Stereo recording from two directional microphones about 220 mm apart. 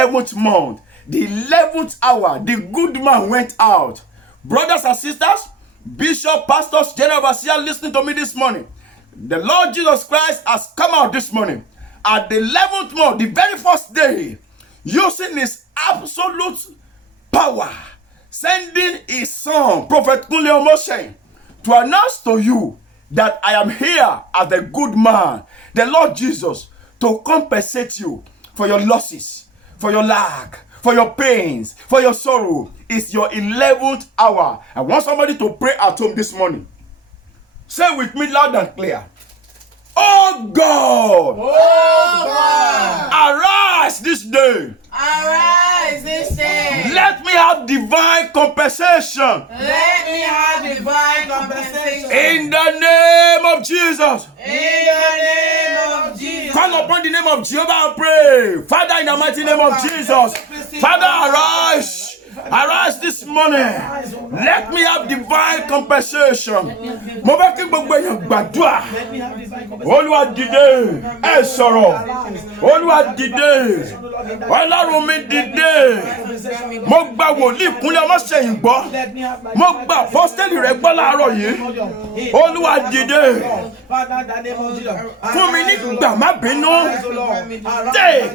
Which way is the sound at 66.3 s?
5° left (ahead or behind).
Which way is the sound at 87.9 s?
5° left (ahead or behind).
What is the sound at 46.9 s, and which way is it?
Speech, centre (ahead or behind).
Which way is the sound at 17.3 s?
5° left (ahead or behind).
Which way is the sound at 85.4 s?
10° left (ahead or behind).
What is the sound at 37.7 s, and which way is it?
A man's voice, centre (ahead or behind).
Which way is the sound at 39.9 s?
10° left (ahead or behind).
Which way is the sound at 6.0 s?
5° left (ahead or behind).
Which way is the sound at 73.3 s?
5° left (ahead or behind).